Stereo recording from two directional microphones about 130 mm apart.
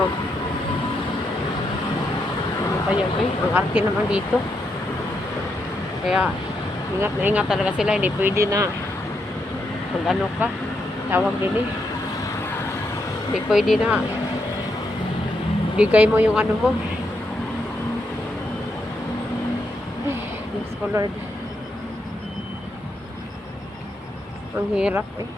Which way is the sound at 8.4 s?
25° right (ahead or behind).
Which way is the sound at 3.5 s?
15° right (ahead or behind).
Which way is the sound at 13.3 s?
5° right (ahead or behind).